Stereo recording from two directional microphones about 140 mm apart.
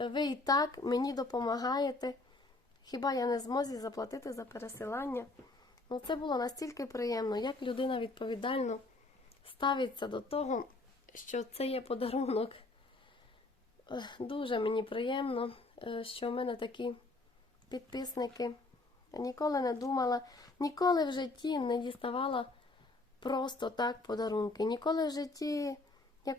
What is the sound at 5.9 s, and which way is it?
Speech, 35° left (ahead or behind).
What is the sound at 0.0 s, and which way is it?
A woman's voice, 35° left (ahead or behind).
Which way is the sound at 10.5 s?
75° left (ahead or behind).